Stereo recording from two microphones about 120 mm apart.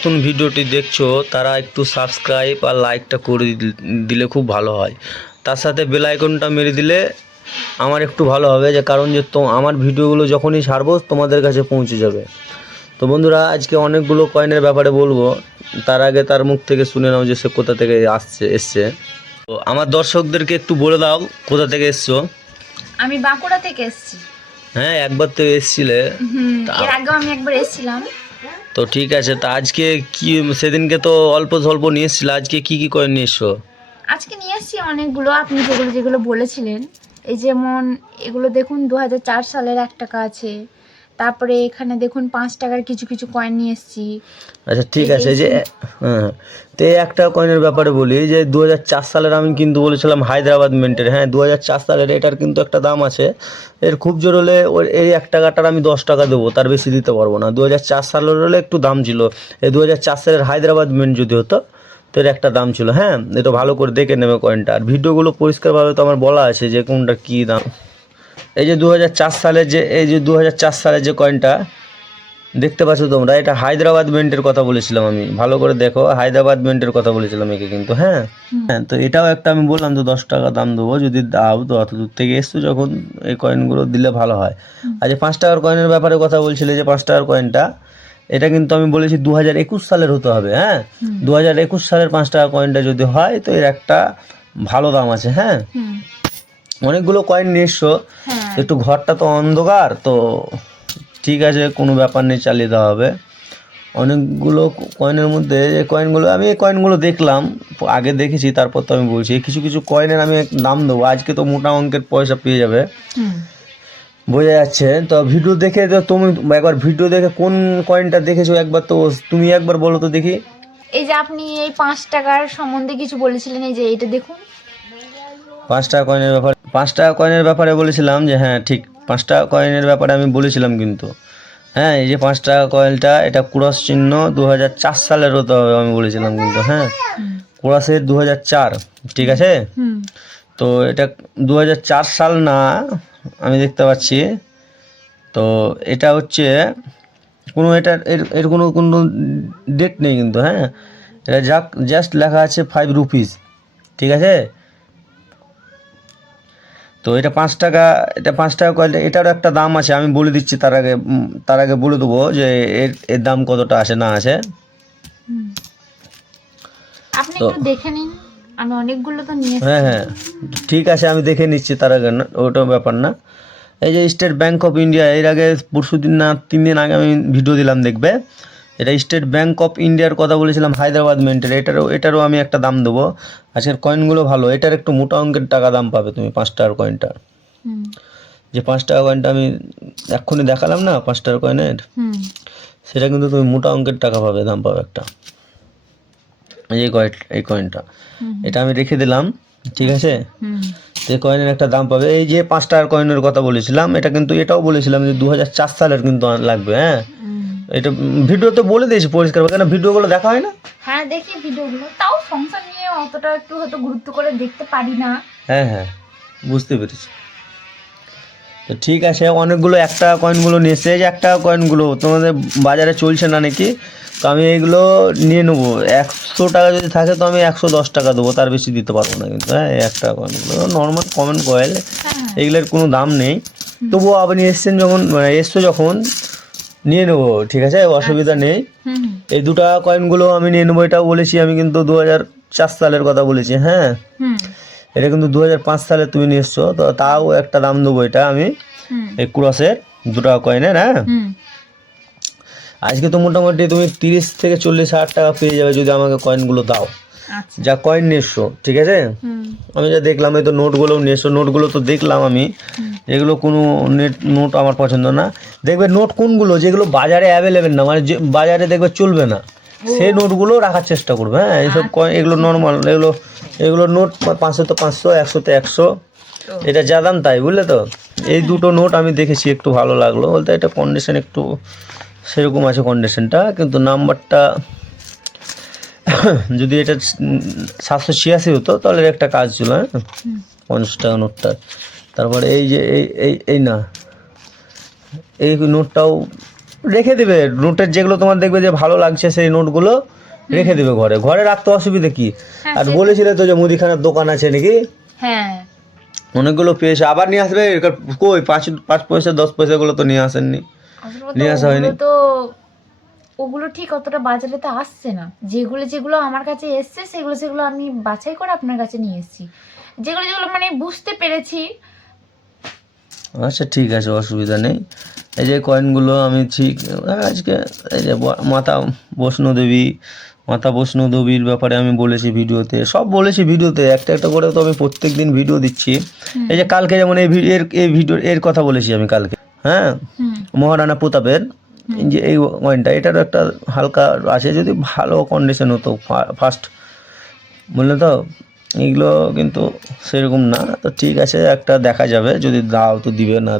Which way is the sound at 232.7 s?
10° right (ahead or behind).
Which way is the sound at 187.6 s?
20° right (ahead or behind).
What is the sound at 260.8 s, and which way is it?
Speech, 15° right (ahead or behind).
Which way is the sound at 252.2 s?
40° right (ahead or behind).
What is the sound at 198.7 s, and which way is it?
Speech, 15° right (ahead or behind).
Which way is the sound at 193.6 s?
55° right (ahead or behind).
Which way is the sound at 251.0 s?
25° right (ahead or behind).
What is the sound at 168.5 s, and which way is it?
Speech, 25° right (ahead or behind).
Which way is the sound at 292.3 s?
30° right (ahead or behind).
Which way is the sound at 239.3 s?
50° right (ahead or behind).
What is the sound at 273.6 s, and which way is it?
Speech, 35° right (ahead or behind).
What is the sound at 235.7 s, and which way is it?
Speech, 10° right (ahead or behind).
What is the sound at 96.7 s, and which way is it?
Speech, 45° right (ahead or behind).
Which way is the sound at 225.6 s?
5° left (ahead or behind).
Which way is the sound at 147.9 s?
30° right (ahead or behind).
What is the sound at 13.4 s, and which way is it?
Speech, 30° right (ahead or behind).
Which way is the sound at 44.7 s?
20° right (ahead or behind).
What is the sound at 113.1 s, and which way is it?
Speech, 30° right (ahead or behind).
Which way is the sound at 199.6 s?
45° right (ahead or behind).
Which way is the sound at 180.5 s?
20° right (ahead or behind).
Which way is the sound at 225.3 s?
10° right (ahead or behind).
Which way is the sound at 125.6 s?
30° right (ahead or behind).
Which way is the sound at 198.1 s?
40° right (ahead or behind).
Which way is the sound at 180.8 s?
40° right (ahead or behind).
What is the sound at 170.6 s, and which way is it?
Speech, 15° right (ahead or behind).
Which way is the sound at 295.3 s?
20° right (ahead or behind).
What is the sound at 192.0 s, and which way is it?
Speech, 40° right (ahead or behind).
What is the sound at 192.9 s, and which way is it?
Speech, 50° right (ahead or behind).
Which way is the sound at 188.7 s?
65° right (ahead or behind).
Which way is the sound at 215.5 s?
5° right (ahead or behind).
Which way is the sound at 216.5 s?
5° left (ahead or behind).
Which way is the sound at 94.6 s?
15° right (ahead or behind).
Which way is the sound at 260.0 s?
25° right (ahead or behind).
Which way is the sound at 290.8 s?
45° right (ahead or behind).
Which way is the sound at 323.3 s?
35° left (ahead or behind).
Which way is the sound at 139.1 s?
5° right (ahead or behind).